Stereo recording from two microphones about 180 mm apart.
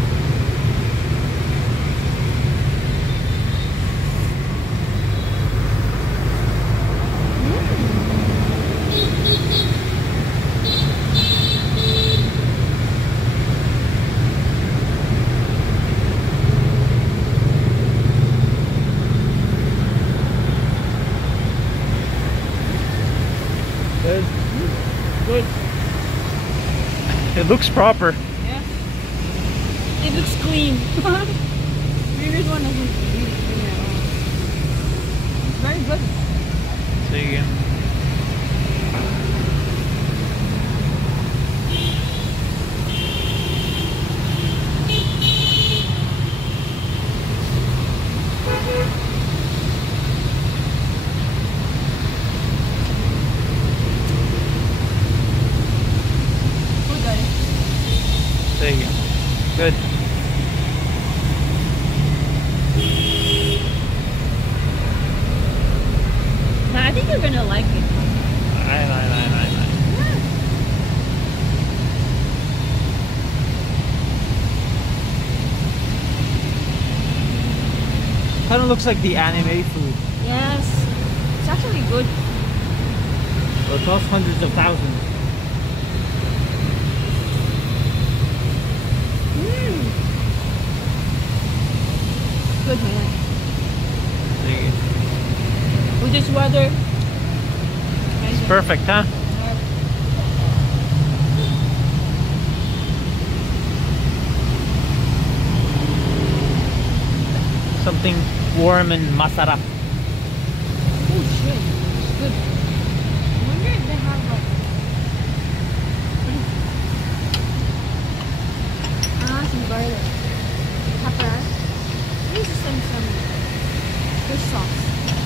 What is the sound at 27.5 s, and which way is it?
Speech, 10° left (ahead or behind).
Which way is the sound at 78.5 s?
15° left (ahead or behind).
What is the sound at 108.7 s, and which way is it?
Speech, 25° left (ahead or behind).